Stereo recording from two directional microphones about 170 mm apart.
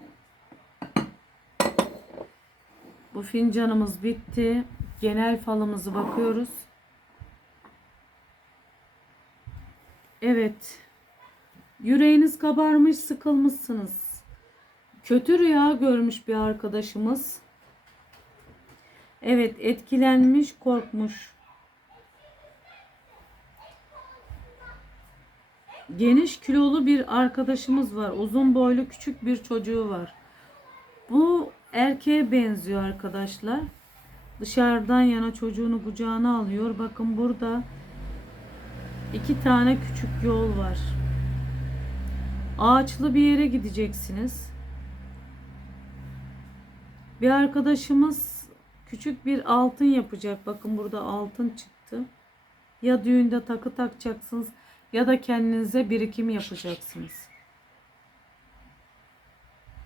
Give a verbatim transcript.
Bu fincanımız bitti. Genel falımızı bakıyoruz. Evet. Yüreğiniz kabarmış, sıkılmışsınız. Kötü rüya görmüş bir arkadaşımız. Evet, etkilenmiş, korkmuş. Geniş kilolu bir arkadaşımız var. Uzun boylu küçük bir çocuğu var. Bu erkeğe benziyor arkadaşlar. Dışarıdan yana çocuğunu kucağına alıyor. Bakın burada iki tane küçük yol var. Ağaçlı bir yere gideceksiniz. Bir arkadaşımız küçük bir altın yapacak. Bakın burada altın çıktı. Ya düğünde takı takacaksınız ya da kendinize birikim yapacaksınız.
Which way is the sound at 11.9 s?
15° left (ahead or behind).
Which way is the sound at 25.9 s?
5° left (ahead or behind).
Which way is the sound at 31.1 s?
5° left (ahead or behind).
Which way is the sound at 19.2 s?
10° left (ahead or behind).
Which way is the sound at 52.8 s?
5° left (ahead or behind).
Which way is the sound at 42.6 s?
5° left (ahead or behind).